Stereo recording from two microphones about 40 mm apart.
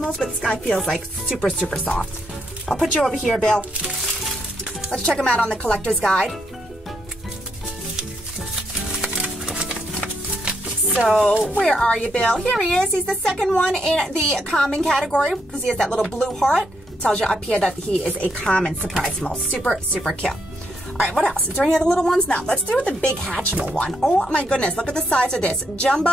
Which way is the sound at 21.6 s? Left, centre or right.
Centre.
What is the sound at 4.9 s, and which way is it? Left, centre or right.
Speech, left.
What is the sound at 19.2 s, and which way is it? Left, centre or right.
Speech, left.